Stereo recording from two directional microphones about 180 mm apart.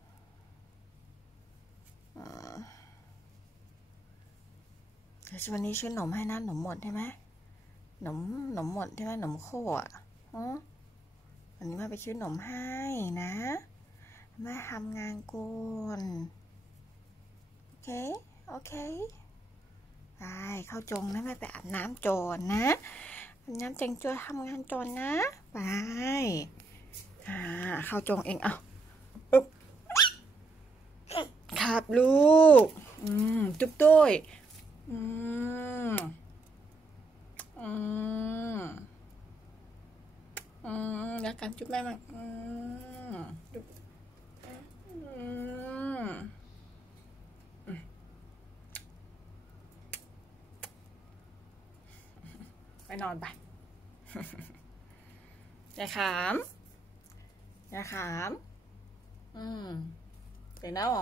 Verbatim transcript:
วันนี้ชื่อหนมให้นะหนมหมดใช่ไหมหนมหนมหมดใช่ไหมหนมโค่อ่ะอ๋อวันนี้มาไปชื่อหนมให้นะมาทำงานก่อนโอเคโอเคไปเข้าจงนะแม่ไปอาบน้ำจอนนะอาบน้ำแต่งตัวทำงานจอนนะไปอ่าเข้าจงเองเอาอึ๊บครับลูกอืมจุ๊บด้วยอืมอืมอืมแล้วกันจุ๊บแม่มั้งอืมจุ๊บอืมไปนอนไปอย่าขามอย่าขามอืมเดี๋ยวนะ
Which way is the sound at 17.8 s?
15° left (ahead or behind).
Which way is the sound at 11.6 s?
15° left (ahead or behind).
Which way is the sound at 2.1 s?
20° left (ahead or behind).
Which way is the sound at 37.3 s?
10° left (ahead or behind).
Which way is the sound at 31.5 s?
5° left (ahead or behind).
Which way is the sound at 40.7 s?
10° left (ahead or behind).